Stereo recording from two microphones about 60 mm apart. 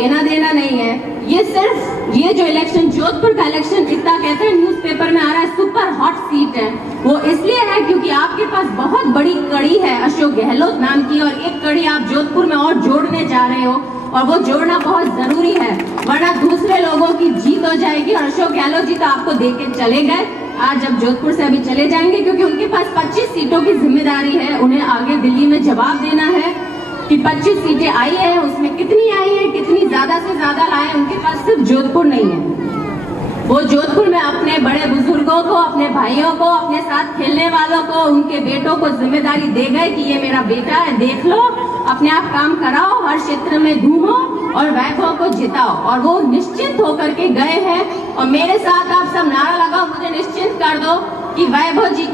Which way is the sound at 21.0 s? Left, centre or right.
Left.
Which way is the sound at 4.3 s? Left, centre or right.
Centre.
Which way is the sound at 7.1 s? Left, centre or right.
Centre.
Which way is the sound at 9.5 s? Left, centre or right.
Centre.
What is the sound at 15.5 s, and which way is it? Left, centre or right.
A woman's voice, centre.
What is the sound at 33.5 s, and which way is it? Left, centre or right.
A woman's voice, centre.